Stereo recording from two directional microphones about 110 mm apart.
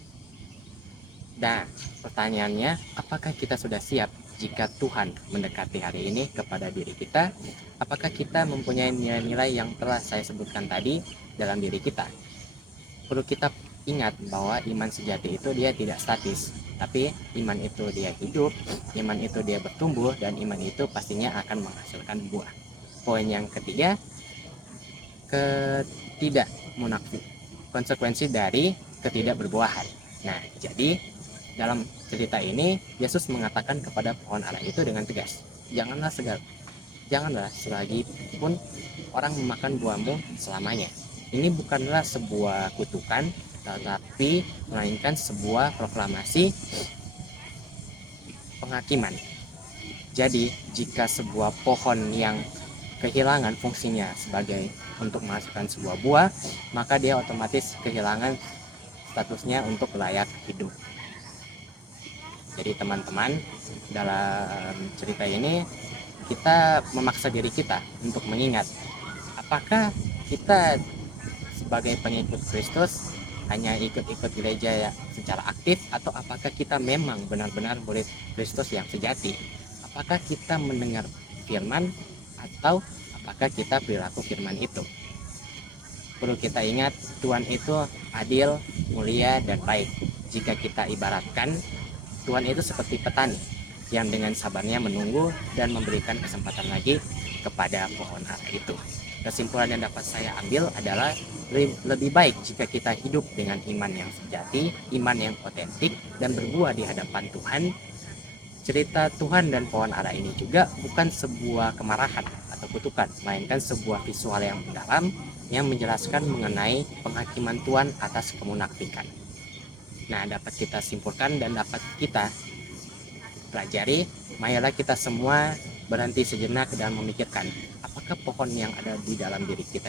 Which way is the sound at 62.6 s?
30° left (ahead or behind).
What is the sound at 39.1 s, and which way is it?
Speech, 30° left (ahead or behind).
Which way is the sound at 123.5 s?
30° left (ahead or behind).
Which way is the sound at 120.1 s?
30° left (ahead or behind).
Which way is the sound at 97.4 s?
25° left (ahead or behind).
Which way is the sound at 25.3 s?
30° left (ahead or behind).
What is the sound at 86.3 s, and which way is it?
Speech, 30° left (ahead or behind).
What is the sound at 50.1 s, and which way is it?
Speech, 30° left (ahead or behind).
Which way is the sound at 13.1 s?
35° left (ahead or behind).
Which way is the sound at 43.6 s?
35° left (ahead or behind).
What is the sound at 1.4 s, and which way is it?
Speech, 30° left (ahead or behind).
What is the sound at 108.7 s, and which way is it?
Speech, 25° left (ahead or behind).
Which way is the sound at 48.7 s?
30° left (ahead or behind).